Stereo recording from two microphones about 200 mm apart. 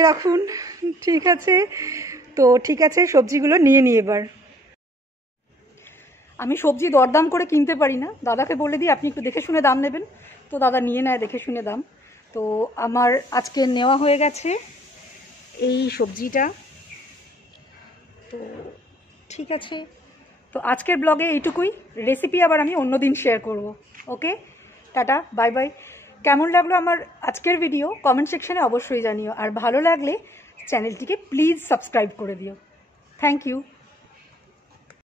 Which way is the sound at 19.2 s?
30° left (ahead or behind).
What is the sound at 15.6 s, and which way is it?
Speech, 55° left (ahead or behind).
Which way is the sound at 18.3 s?
45° left (ahead or behind).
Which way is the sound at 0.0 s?
15° right (ahead or behind).